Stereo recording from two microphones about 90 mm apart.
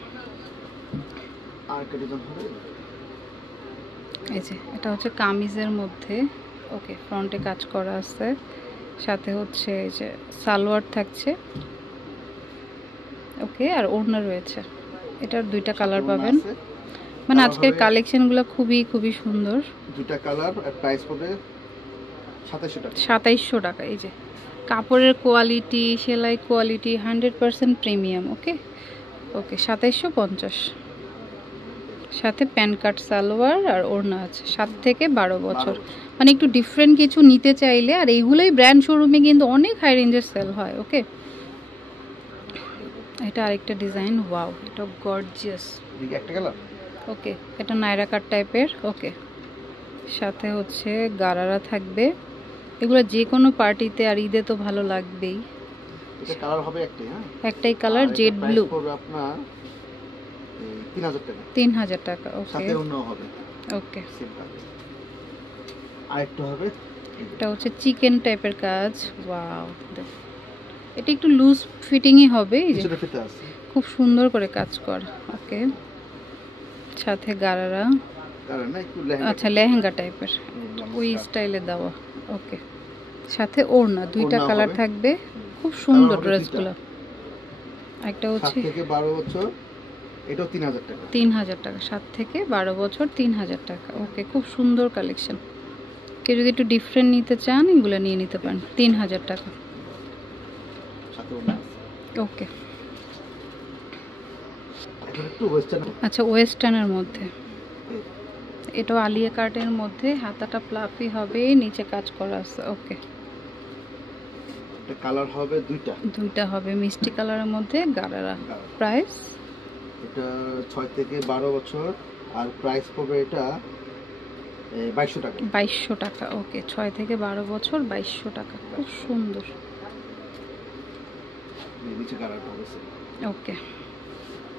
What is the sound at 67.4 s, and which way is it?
Speech, 25° left (ahead or behind).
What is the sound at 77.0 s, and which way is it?
Speech, 20° left (ahead or behind).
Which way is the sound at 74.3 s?
15° left (ahead or behind).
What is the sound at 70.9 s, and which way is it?
Speech, 20° left (ahead or behind).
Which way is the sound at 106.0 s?
15° left (ahead or behind).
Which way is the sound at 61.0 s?
30° left (ahead or behind).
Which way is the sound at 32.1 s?
15° left (ahead or behind).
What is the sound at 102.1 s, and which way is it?
Speech, 35° left (ahead or behind).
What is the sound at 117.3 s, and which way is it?
Speech, 10° left (ahead or behind).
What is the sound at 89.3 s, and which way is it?
Speech, 40° left (ahead or behind).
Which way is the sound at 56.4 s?
5° left (ahead or behind).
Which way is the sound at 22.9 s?
20° left (ahead or behind).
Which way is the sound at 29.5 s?
25° left (ahead or behind).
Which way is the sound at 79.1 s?
20° left (ahead or behind).